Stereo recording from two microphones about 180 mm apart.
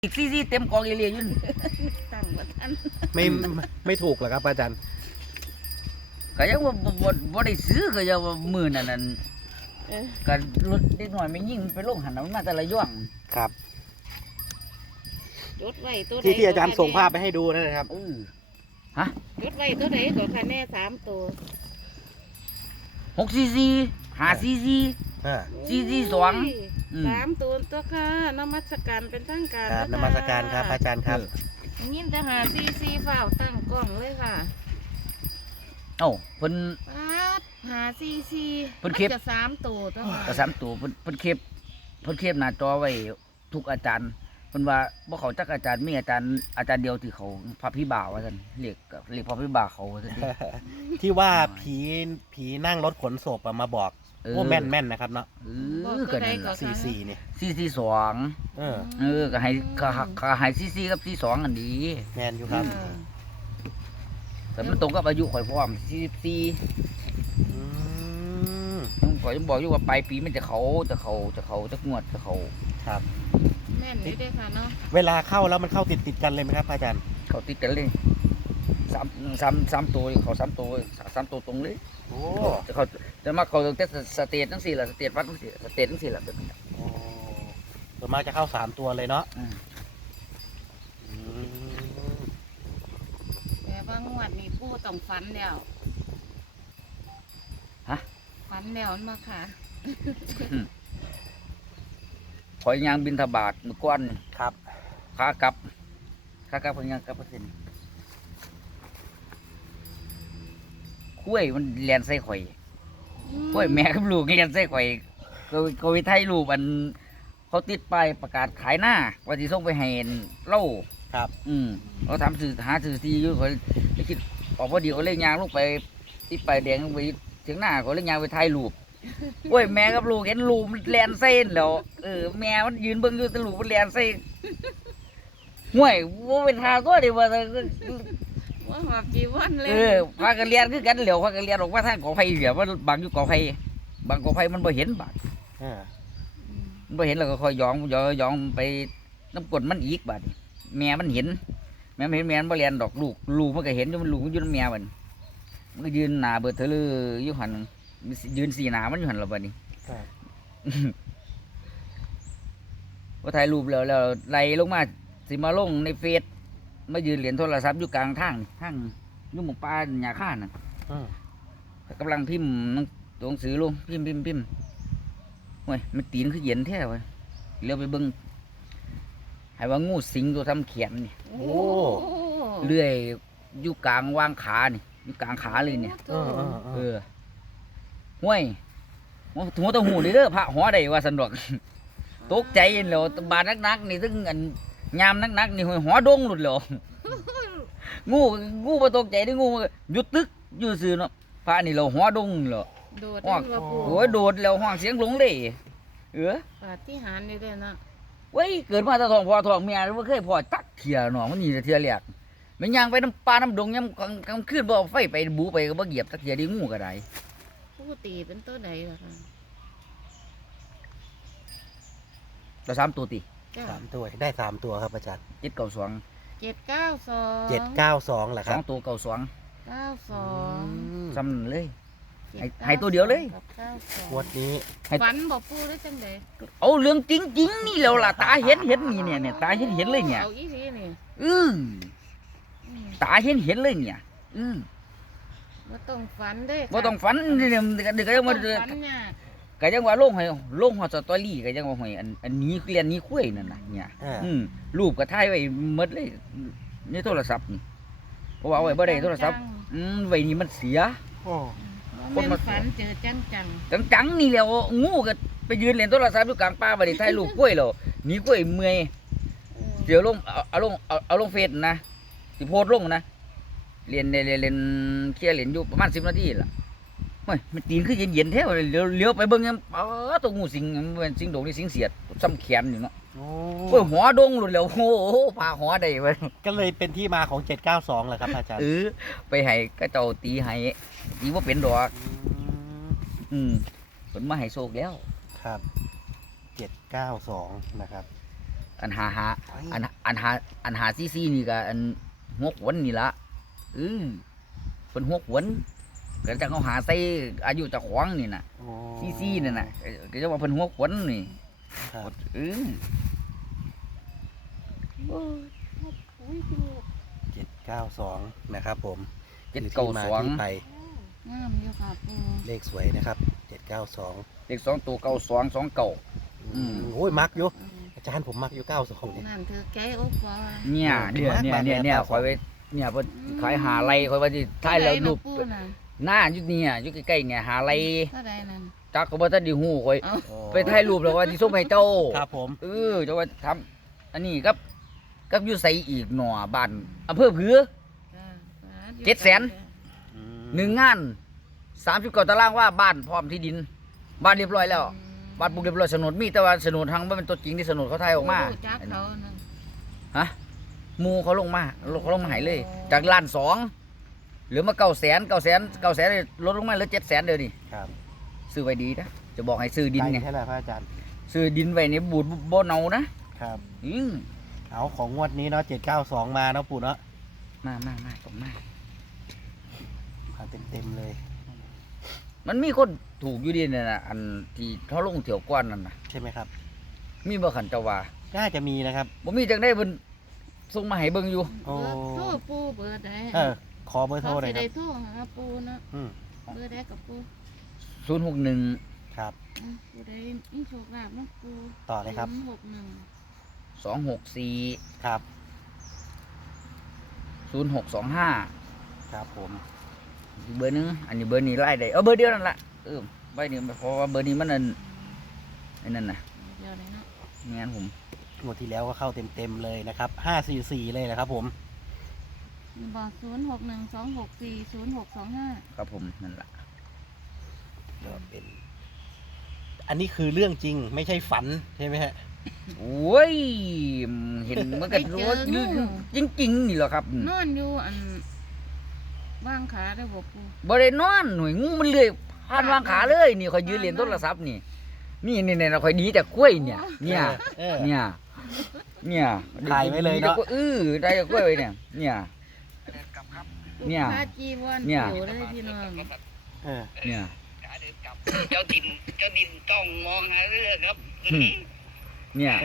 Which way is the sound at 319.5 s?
10° left (ahead or behind).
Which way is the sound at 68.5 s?
15° right (ahead or behind).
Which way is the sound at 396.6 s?
60° right (ahead or behind).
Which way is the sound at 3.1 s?
25° right (ahead or behind).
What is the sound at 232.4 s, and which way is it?
Speech, 15° left (ahead or behind).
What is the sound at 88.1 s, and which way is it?
Speech, 10° right (ahead or behind).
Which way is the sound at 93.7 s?
55° right (ahead or behind).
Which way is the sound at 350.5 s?
10° left (ahead or behind).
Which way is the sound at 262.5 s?
55° right (ahead or behind).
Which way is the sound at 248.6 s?
70° right (ahead or behind).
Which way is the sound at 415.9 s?
10° left (ahead or behind).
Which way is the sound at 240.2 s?
70° right (ahead or behind).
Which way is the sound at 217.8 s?
65° right (ahead or behind).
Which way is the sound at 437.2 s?
60° right (ahead or behind).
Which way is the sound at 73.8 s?
60° right (ahead or behind).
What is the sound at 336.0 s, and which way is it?
Speech, 5° left (ahead or behind).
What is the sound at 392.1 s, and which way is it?
Speech, 60° right (ahead or behind).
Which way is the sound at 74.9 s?
15° right (ahead or behind).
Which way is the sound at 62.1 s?
15° right (ahead or behind).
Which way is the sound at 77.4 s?
5° left (ahead or behind).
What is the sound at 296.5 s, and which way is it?
Speech, 15° right (ahead or behind).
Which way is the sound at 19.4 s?
50° right (ahead or behind).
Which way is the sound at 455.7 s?
60° right (ahead or behind).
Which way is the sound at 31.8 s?
50° right (ahead or behind).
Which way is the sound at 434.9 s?
60° right (ahead or behind).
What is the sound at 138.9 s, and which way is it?
Speech, 65° right (ahead or behind).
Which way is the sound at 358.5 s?
55° right (ahead or behind).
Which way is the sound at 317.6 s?
10° right (ahead or behind).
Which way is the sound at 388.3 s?
10° right (ahead or behind).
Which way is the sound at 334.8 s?
55° right (ahead or behind).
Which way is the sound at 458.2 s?
55° right (ahead or behind).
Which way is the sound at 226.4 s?
65° right (ahead or behind).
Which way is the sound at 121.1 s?
10° right (ahead or behind).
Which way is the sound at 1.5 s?
50° right (ahead or behind).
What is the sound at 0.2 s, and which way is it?
Speech, 5° left (ahead or behind).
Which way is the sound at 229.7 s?
60° right (ahead or behind).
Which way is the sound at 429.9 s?
35° right (ahead or behind).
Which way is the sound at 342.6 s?
5° left (ahead or behind).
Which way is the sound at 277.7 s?
5° left (ahead or behind).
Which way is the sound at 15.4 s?
50° right (ahead or behind).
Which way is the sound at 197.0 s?
65° right (ahead or behind).